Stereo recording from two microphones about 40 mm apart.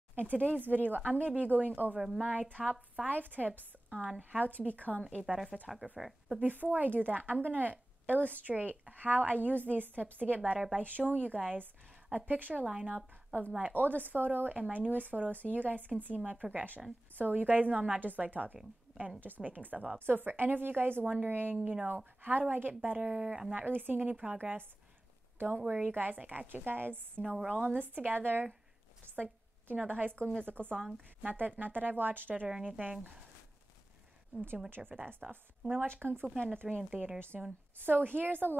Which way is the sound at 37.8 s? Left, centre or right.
Right.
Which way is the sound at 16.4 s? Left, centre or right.
Centre.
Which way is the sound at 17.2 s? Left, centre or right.
Right.